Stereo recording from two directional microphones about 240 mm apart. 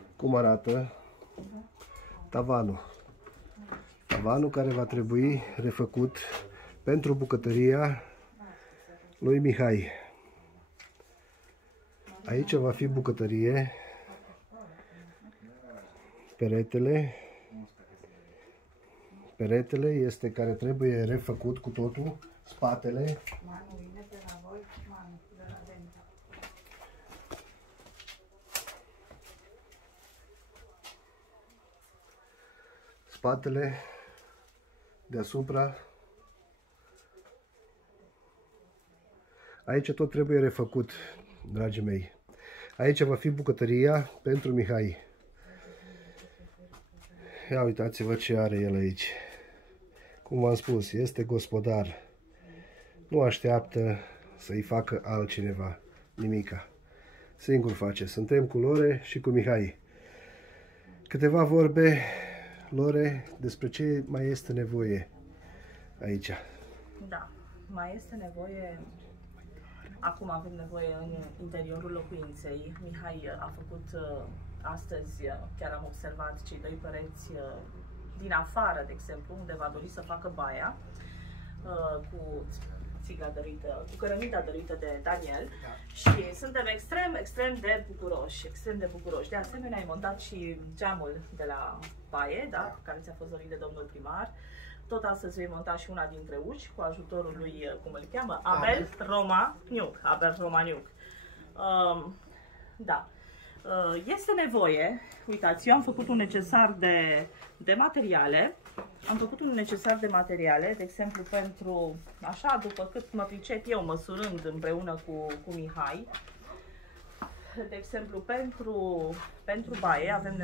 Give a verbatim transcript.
cum arată tavanul. Tavanul care va trebui refăcut pentru bucătăria lui Mihai. Aici va fi bucătărie, peretele, peretele este care trebuie refăcut cu totul, spatele. Spatele deasupra. Aici tot trebuie refăcut, dragii mei. Aici va fi bucătăria pentru Mihai. Ia uitați-vă ce are el aici. Cum v-am spus, este gospodar. Nu așteaptă să-i facă altcineva nimica. Singur face. Suntem cu Lore și cu Mihai. Câteva vorbe, Lore, despre ce mai este nevoie aici. Da, mai este nevoie. Acum avem nevoie în interiorul locuinței. Mihai a făcut astăzi, chiar am observat, cei doi pereți din afară, de exemplu, unde va dori să facă baia cu țigla dăruită, cu cărămida dăruită de Daniel. Da. Și suntem extrem, extrem de bucuroși, extrem de bucuroși. De asemenea, ai montat și geamul de la baie, da, da. care ți-a fost dorit de domnul primar. Tot astăzi vei monta și una dintre uși cu ajutorul lui, cum îl cheamă, Abel Romaniuc. Abel Romaniuc. Um, da. Uh, este nevoie, uitați, eu am făcut un necesar de, de materiale. Am făcut un necesar de materiale, de exemplu, pentru, așa, după cât mă pricep eu, măsurând împreună cu, cu Mihai. De exemplu, pentru, pentru baie avem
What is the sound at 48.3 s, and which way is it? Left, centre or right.
Speech, centre.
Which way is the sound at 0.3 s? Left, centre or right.
Left.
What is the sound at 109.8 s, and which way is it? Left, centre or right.
Speech, left.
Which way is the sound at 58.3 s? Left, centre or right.
Centre.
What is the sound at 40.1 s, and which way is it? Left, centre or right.
Speech, centre.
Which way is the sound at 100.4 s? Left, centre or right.
Left.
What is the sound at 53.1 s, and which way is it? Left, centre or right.
Speech, centre.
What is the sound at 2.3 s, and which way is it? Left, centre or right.
Speech, centre.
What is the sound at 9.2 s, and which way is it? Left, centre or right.
Speech, centre.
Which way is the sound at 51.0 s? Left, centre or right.
Centre.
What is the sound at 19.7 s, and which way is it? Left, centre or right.
Speech, centre.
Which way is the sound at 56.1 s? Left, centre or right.
Centre.